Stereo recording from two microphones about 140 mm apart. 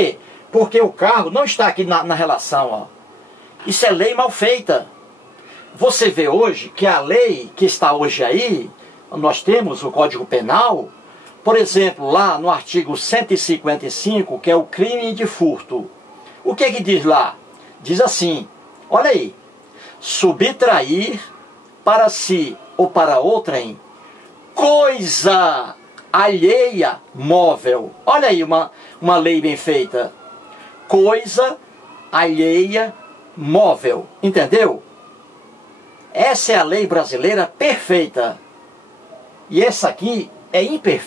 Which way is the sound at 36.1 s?
10° left (ahead or behind).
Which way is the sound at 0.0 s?
10° left (ahead or behind).